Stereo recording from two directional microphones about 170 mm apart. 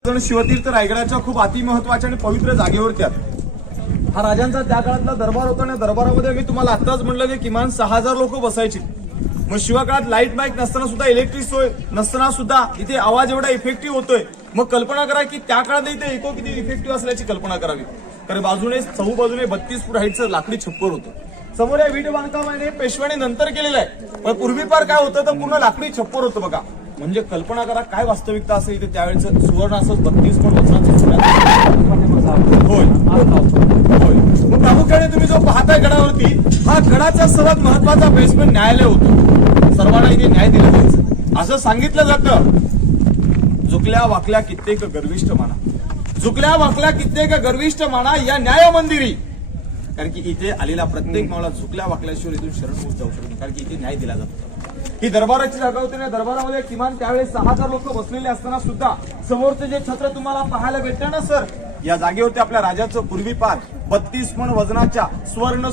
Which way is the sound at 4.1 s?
15° right (ahead or behind).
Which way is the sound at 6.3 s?
Centre (ahead or behind).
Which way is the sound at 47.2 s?
5° left (ahead or behind).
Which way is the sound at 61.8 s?
10° right (ahead or behind).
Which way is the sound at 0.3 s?
20° right (ahead or behind).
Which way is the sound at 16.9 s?
5° left (ahead or behind).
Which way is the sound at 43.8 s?
5° left (ahead or behind).